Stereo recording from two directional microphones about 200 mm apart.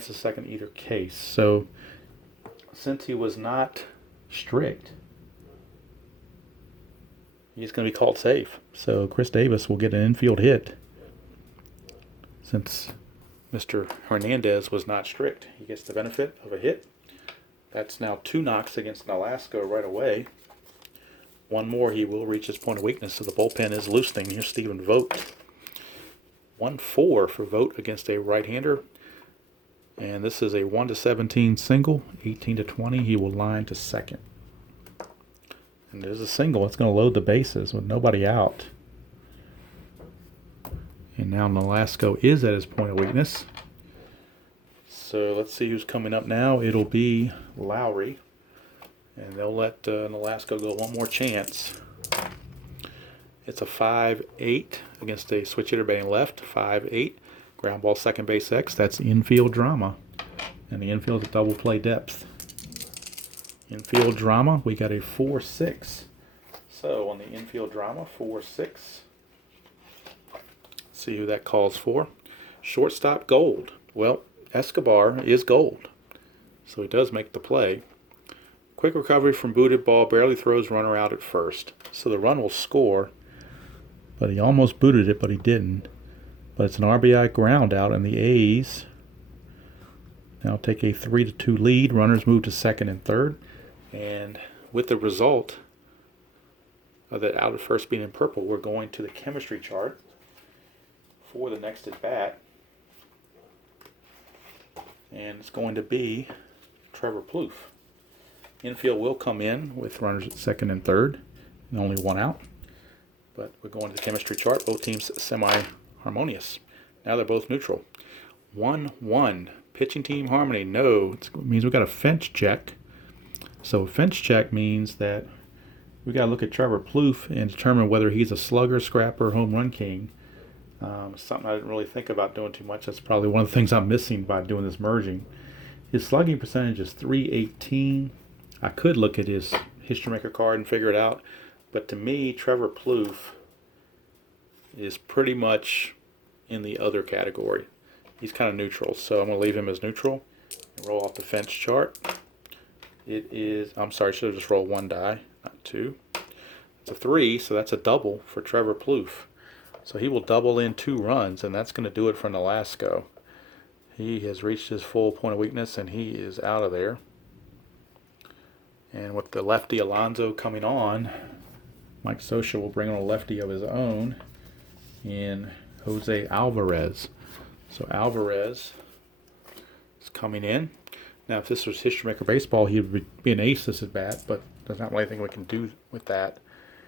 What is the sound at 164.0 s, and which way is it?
Speech, 25° left (ahead or behind).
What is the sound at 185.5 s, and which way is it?
Speech, 25° left (ahead or behind).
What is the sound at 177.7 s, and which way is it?
Speech, 30° right (ahead or behind).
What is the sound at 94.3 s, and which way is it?
Speech, 35° right (ahead or behind).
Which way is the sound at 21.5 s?
35° right (ahead or behind).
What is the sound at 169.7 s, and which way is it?
Speech, 30° right (ahead or behind).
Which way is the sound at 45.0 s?
30° right (ahead or behind).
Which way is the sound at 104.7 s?
30° right (ahead or behind).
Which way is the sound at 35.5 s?
40° right (ahead or behind).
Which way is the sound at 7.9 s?
40° right (ahead or behind).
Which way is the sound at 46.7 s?
40° right (ahead or behind).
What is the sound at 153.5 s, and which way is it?
Speech, 40° right (ahead or behind).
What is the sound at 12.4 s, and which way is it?
Speech, 45° right (ahead or behind).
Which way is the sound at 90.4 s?
40° right (ahead or behind).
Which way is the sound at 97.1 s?
35° right (ahead or behind).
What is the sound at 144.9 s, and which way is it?
Speech, 40° right (ahead or behind).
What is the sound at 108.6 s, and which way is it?
Speech, 30° right (ahead or behind).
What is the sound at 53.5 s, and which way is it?
Speech, 35° right (ahead or behind).